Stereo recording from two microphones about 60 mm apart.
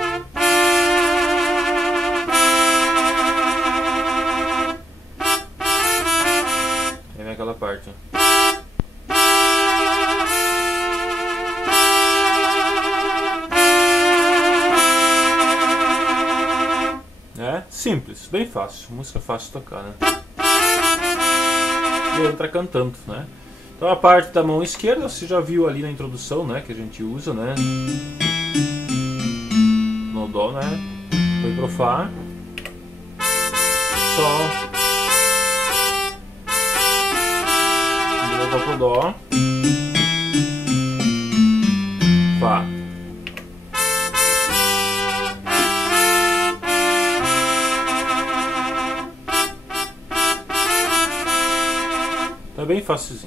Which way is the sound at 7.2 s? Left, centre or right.
Right.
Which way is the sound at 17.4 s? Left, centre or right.
Right.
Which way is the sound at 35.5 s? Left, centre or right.
Centre.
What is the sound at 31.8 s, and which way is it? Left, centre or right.
Speech, right.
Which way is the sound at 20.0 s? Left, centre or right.
Centre.